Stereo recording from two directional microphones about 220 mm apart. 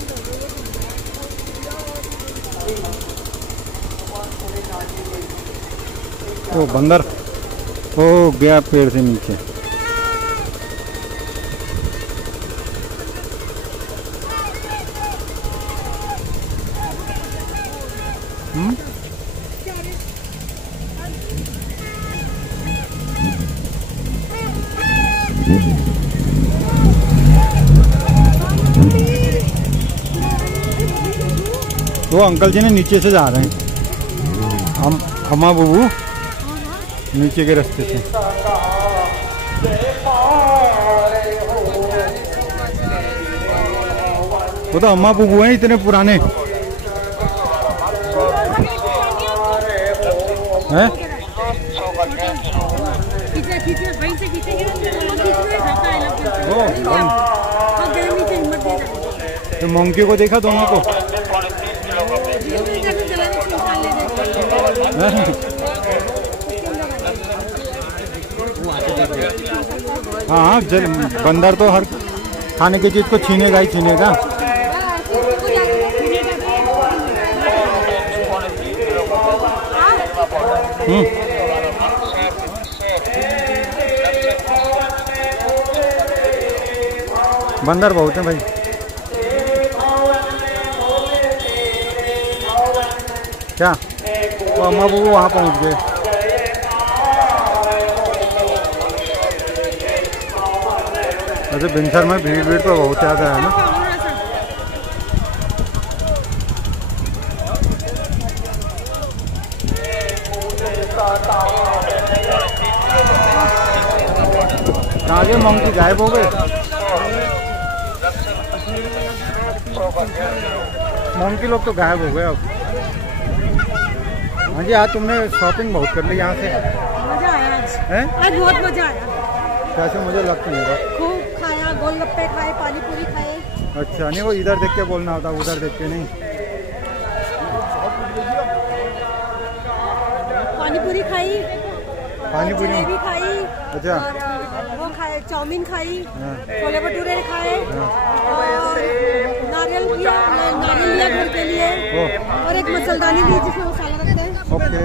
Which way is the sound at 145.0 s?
10° left (ahead or behind).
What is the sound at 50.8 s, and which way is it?
Speech, 25° right (ahead or behind).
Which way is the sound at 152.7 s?
15° left (ahead or behind).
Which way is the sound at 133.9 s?
15° right (ahead or behind).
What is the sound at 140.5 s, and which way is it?
Chatter, 20° left (ahead or behind).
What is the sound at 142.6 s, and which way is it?
A man's voice, 10° left (ahead or behind).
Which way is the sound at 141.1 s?
10° left (ahead or behind).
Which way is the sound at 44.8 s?
35° right (ahead or behind).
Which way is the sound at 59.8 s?
40° right (ahead or behind).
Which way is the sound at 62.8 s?
40° right (ahead or behind).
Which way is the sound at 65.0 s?
30° right (ahead or behind).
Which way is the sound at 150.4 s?
20° left (ahead or behind).